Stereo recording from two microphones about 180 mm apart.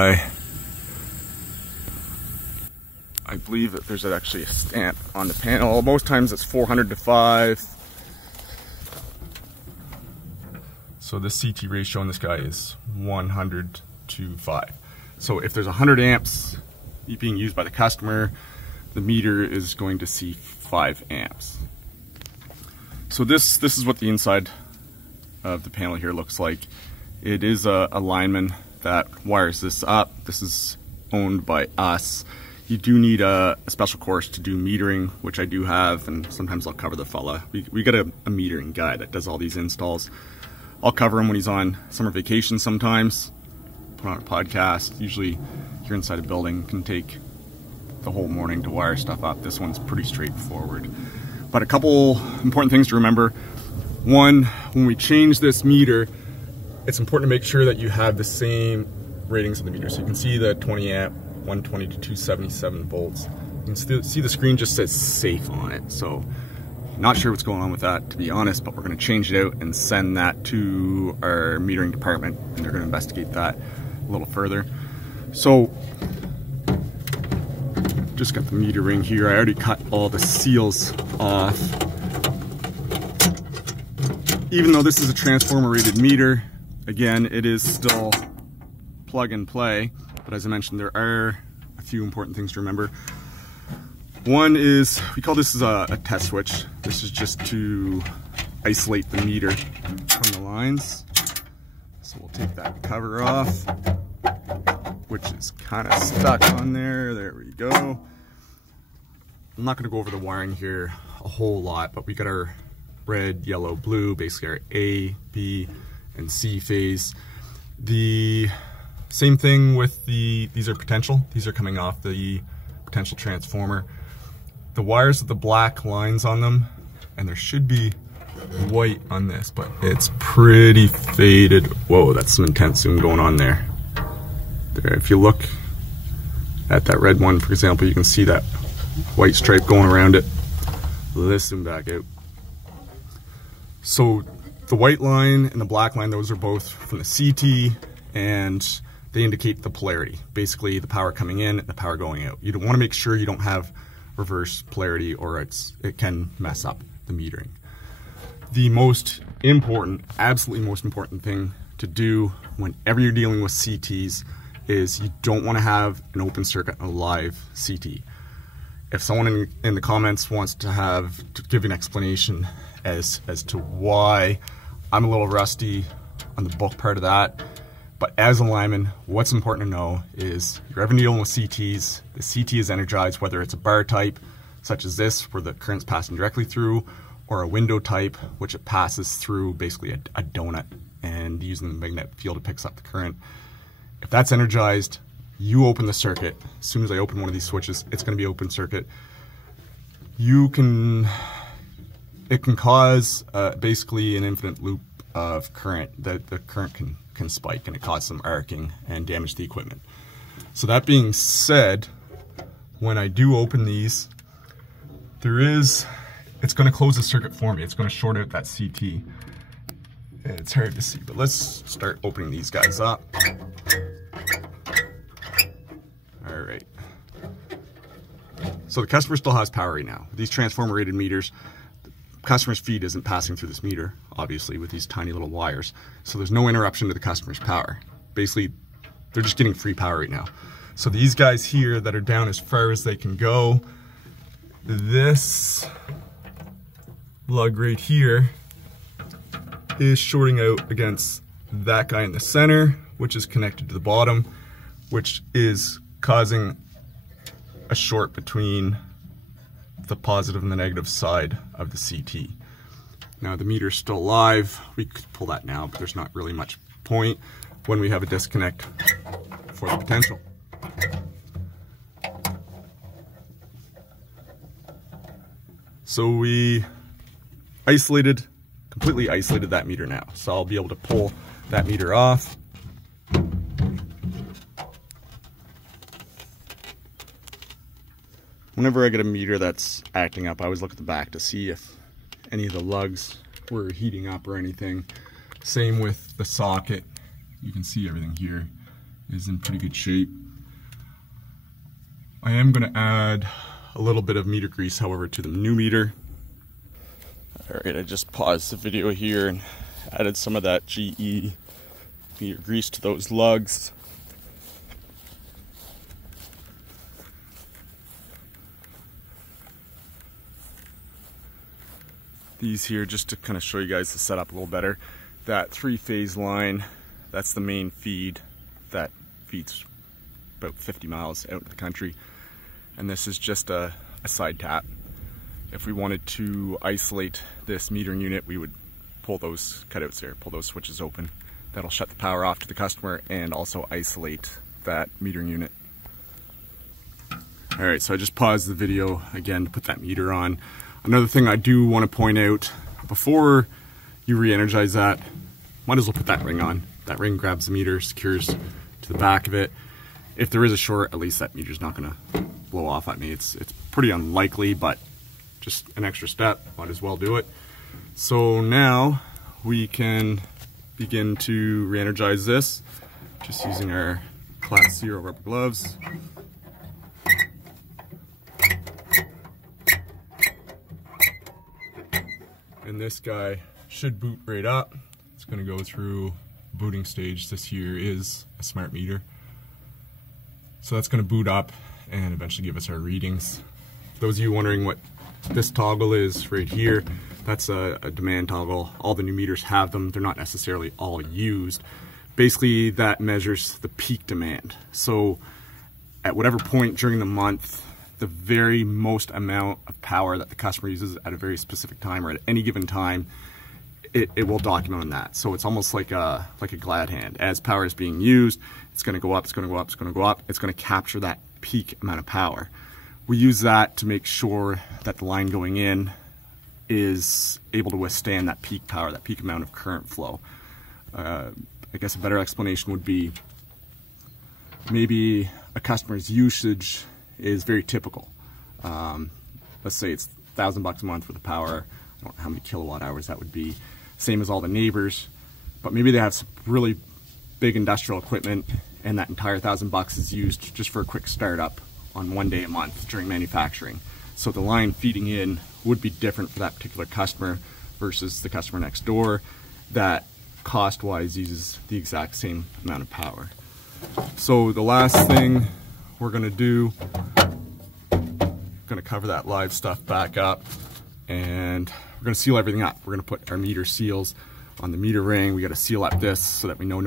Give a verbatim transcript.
I, I believe that there's actually a stamp on the panel. Most times it's four hundred to five. So the C T ratio on this guy is one hundred to five. So if there's one hundred amps being used by the customer, the meter is going to see five amps. So this this is what the inside of the panel here looks like. It is a, a lineman that wires this up. This is owned by us. You do need a, a special course to do metering, which I do have, and sometimes I'll cover the fella. We, we got a, a metering guy that does all these installs. I'll cover him when he's on summer vacation sometimes, put on a podcast. Usually here inside a building can take the whole morning to wire stuff up. This one's pretty straightforward. But a couple important things to remember. One, when we change this meter, it's important to make sure that you have the same ratings of the meter. So you can see the twenty amp, one twenty to two seventy-seven volts. You can see the screen just says safe on it. So not sure what's going on with that, to be honest, but we're going to change it out and send that to our metering department, and they're going to investigate that a little further. So just got the meter ring here. I already cut all the seals off. Even though this is a transformer rated meter, again, it is still plug and play. But as I mentioned, there are a few important things to remember. One is, we call this a, a test switch. This is just to isolate the meter from the lines. So we'll take that cover off, which is kind of stuck on there. There we go. I'm not going to go over the wiring here a whole lot, but we got our red, yellow, blue, basically our A, B, and C phase. The same thing with the, these are potential. These are coming off the potential transformer. The wires with the black lines on them, and there should be white on this, but it's pretty faded. Whoa, that's some intense zoom going on there. There, if you look at that red one, for example, you can see that white stripe going around it. Let's zoom back out. So the white line and the black line, those are both from the C T, and they indicate the polarity. Basically, the power coming in and the power going out. You want to make sure you don't have reverse polarity, or it's it can mess up the metering. The most important, absolutely most important thing to do whenever you're dealing with C Ts is you don't want to have an open circuit, a live C T. If someone in, in the comments wants to have to give an explanation as as to why, I'm a little rusty on the book part of that. But as a lineman, what's important to know is you're ever dealing with C Ts, the C T is energized, whether it's a bar type, such as this, where the current's passing directly through, or a window type, which it passes through basically a, a donut, and using the magnetic field, it picks up the current. If that's energized, you open the circuit. As soon as I open one of these switches, it's going to be open circuit. You can, it can cause uh, basically an infinite loop of current. That the current can can spike, and it causes some arcing and damage the equipment. So that being said, when I do open these, there is, it's going to close the circuit for me. It's going to short out that C T. It's hard to see, but let's start opening these guys up. All right. So the customer still has power right now. These transformer rated meters, the customer's feed isn't passing through this meter, obviously, with these tiny little wires. So there's no interruption to the customer's power. Basically, they're just getting free power right now. So these guys here that are down as far as they can go, this lug right here is shorting out against that guy in the center, which is connected to the bottom, which is causing a short between the positive and the negative side of the C T. Now the meter's still live. We could pull that now, but there's not really much point when we have a disconnect for the potential. So we isolated, completely isolated that meter now. So I'll be able to pull that meter off. Whenever I get a meter that's acting up, I always look at the back to see if any of the lugs were heating up or anything. Same with the socket. You can see everything here is in pretty good shape. I am going to add a little bit of meter grease, however, to the new meter. Alright, I just paused the video here and added some of that G E meter grease to those lugs. These here, just to kind of show you guys the setup a little better. That three-phase line, that's the main feed that feeds about fifty miles out in the country. And this is just a, a side tap. If we wanted to isolate this metering unit, we would pull those cutouts there, pull those switches open. That'll shut the power off to the customer and also isolate that metering unit. Alright, so I just paused the video again to put that meter on. Another thing I do want to point out, before you re-energize that, might as well put that ring on. That ring grabs the meter, secures to the back of it. If there is a short, at least that meter's not going to blow off at me. It's, it's pretty unlikely, but just an extra step, might as well do it. So now we can begin to re-energize this, just using our Class Zero rubber gloves. And this guy should boot right up. It's going to go through booting stage. This here is a smart meter. So that's going to boot up and eventually give us our readings. For those of you wondering what this toggle is right here, that's a, a demand toggle. All the new meters have them. They're not necessarily all used. Basically, that measures the peak demand. So at whatever point during the month, the very most amount of power that the customer uses at a very specific time or at any given time, it, it will document on that. So it's almost like a, like a glad hand. As power is being used, it's going to go up, it's going to go up, it's going to go up. It's going to capture that peak amount of power. We use that to make sure that the line going in is able to withstand that peak power, that peak amount of current flow. Uh, I guess a better explanation would be maybe a customer's usage is very typical. Um, let's say it's a thousand bucks a month for the power. I don't know how many kilowatt hours that would be. Same as all the neighbors, but maybe they have some really big industrial equipment and that entire thousand bucks is used just for a quick startup on one day a month during manufacturing. So the line feeding in would be different for that particular customer versus the customer next door that cost-wise uses the exact same amount of power. So the last thing we're gonna do, gonna cover that live stuff back up and we're gonna seal everything up. We're gonna put our meter seals on the meter ring. We gotta seal up this so that we know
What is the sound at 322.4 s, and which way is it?
Speech, 5° left (ahead or behind).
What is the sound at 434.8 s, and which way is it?
Speech, 15° left (ahead or behind).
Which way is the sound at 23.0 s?
5° left (ahead or behind).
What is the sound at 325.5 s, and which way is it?
Speech, 20° left (ahead or behind).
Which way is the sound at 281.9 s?
10° left (ahead or behind).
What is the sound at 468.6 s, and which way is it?
Speech, 10° left (ahead or behind).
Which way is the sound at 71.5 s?
10° left (ahead or behind).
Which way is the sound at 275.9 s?
15° left (ahead or behind).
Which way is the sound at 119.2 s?
20° left (ahead or behind).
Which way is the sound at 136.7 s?
10° left (ahead or behind).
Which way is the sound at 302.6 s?
10° left (ahead or behind).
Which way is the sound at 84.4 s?
15° left (ahead or behind).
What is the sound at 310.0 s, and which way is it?
Speech, 5° left (ahead or behind).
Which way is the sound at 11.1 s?
Centre (ahead or behind).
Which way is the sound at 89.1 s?
10° left (ahead or behind).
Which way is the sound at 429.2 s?
15° left (ahead or behind).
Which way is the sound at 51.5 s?
15° left (ahead or behind).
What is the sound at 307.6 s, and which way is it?
Speech, 10° left (ahead or behind).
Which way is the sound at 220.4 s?
5° left (ahead or behind).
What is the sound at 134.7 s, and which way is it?
Speech, 10° left (ahead or behind).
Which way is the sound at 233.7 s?
5° left (ahead or behind).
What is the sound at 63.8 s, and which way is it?
Speech, 5° left (ahead or behind).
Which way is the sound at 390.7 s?
Centre (ahead or behind).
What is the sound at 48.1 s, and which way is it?
Speech, 5° left (ahead or behind).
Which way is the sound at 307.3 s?
Centre (ahead or behind).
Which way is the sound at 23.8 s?
5° left (ahead or behind).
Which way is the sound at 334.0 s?
10° left (ahead or behind).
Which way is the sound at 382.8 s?
5° left (ahead or behind).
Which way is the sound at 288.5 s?
25° left (ahead or behind).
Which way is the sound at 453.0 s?
5° left (ahead or behind).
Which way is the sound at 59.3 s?
5° left (ahead or behind).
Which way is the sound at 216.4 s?
25° left (ahead or behind).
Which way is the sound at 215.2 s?
5° left (ahead or behind).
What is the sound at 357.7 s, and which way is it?
Speech, 5° left (ahead or behind).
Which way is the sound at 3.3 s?
10° left (ahead or behind).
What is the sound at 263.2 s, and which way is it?
Speech, 10° left (ahead or behind).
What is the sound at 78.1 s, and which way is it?
Speech, 10° left (ahead or behind).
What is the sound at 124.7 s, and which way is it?
Speech, 10° left (ahead or behind).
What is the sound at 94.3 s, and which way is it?
Speech, 10° left (ahead or behind).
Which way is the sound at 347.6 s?
10° left (ahead or behind).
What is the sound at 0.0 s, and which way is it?
Speech, 15° left (ahead or behind).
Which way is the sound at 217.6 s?
10° left (ahead or behind).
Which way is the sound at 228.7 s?
15° left (ahead or behind).